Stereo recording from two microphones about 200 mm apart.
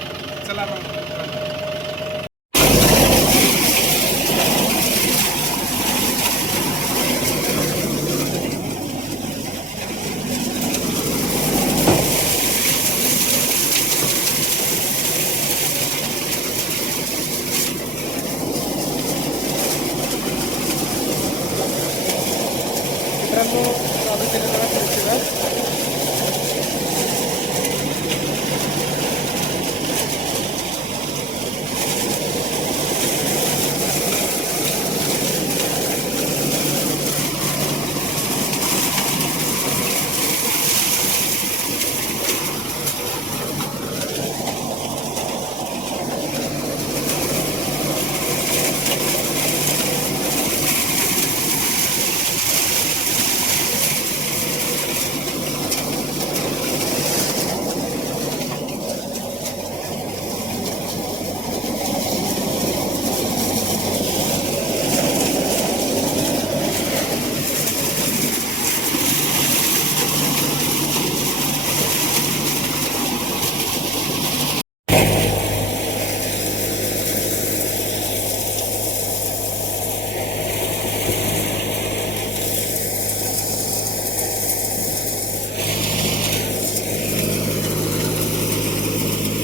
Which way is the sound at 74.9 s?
50° left (ahead or behind).